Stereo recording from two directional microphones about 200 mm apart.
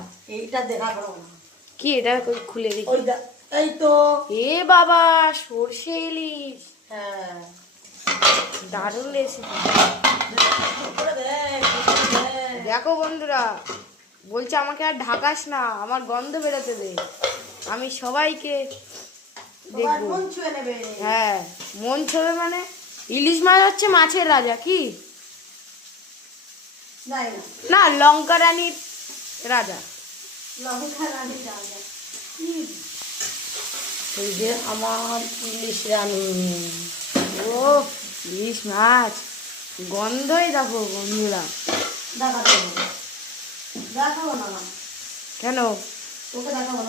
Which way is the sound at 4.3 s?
15° left (ahead or behind).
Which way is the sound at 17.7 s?
10° left (ahead or behind).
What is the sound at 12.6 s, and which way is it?
A woman's voice, 10° left (ahead or behind).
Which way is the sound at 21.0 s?
15° left (ahead or behind).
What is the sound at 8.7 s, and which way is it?
A woman's voice, 15° left (ahead or behind).